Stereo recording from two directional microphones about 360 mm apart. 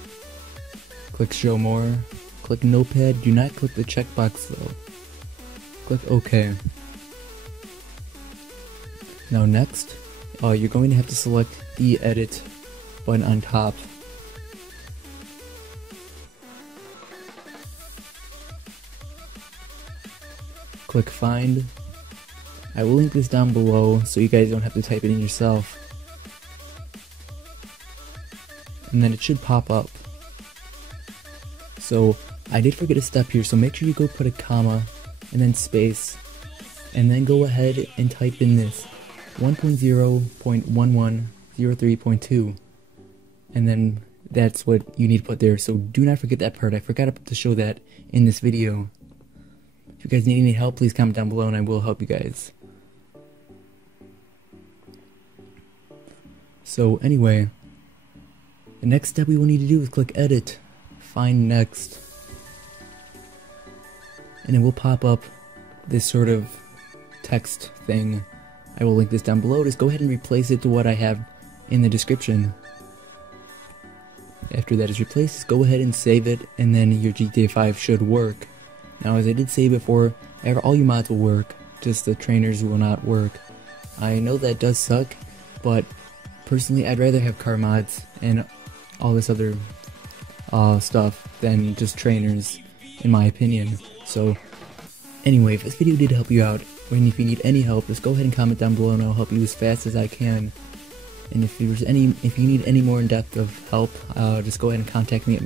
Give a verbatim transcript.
Click show more. Click notepad. Do not click the checkbox though. Click OK. Now next, uh, you're going to have to select the edit button on top. Click find. I will link this down below so you guys don't have to type it in yourself. And then it should pop up. So I did forget a step here, so make sure you go put a comma and then space, and then go ahead and type in this one point zero point one one zero three point two, and then that's what you need to put there. So do not forget that part. I forgot to show that in this video. If you guys need any help, please comment down below and I will help you guys. So anyway, the next step we will need to do is click edit, find next, and it will pop up this sort of text thing. I will link this down below. Just go ahead and replace it to what I have in the description. After that is replaced, just go ahead and save it, and then your G T A five should work. Now, as I did say before, all your mods will work, just the trainers will not work. I know that does suck, but personally I'd rather have car mods and all this other uh, stuff than just trainers, in my opinion. So anyway, if this video did help you out, and if you need any help, just go ahead and comment down below and I'll help you as fast as I can. And if there's any, if you need any more in depth of help, uh, just go ahead and contact me at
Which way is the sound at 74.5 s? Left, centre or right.
Right.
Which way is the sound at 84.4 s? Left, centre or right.
Right.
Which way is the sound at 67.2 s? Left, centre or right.
Right.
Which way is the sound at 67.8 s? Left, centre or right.
Right.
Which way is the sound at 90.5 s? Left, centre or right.
Right.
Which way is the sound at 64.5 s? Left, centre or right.
Right.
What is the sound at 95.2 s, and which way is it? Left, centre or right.
Speech, right.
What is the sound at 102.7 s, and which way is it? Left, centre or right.
Speech, right.